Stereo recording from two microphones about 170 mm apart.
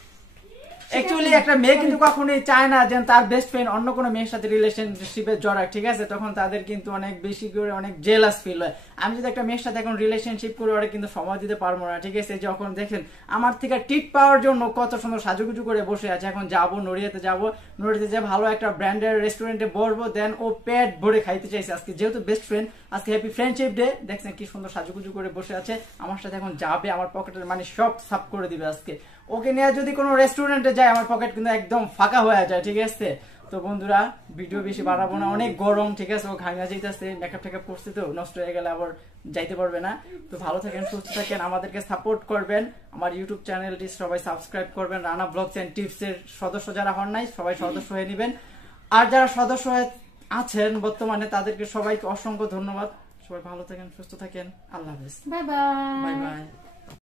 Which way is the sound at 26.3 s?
Centre (ahead or behind).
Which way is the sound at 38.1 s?
5° left (ahead or behind).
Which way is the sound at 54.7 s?
5° left (ahead or behind).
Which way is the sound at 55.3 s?
20° right (ahead or behind).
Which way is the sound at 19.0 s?
5° left (ahead or behind).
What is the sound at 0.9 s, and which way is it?
A woman's voice, 5° left (ahead or behind).